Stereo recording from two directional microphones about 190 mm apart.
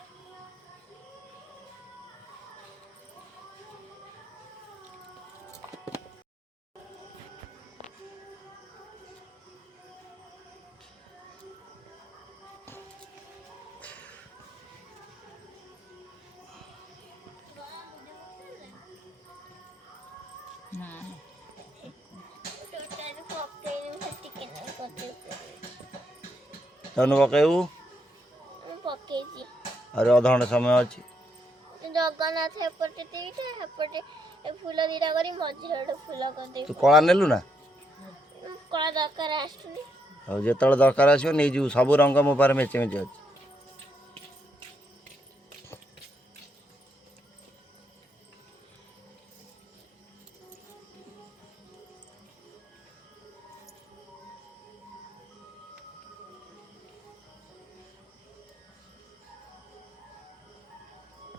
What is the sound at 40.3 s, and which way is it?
Speech, 5° left (ahead or behind).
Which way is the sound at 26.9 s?
5° left (ahead or behind).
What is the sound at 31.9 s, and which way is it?
A child's voice, 20° right (ahead or behind).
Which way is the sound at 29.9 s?
5° left (ahead or behind).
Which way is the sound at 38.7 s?
25° right (ahead or behind).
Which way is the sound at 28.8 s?
25° right (ahead or behind).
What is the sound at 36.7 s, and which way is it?
Speech, centre (ahead or behind).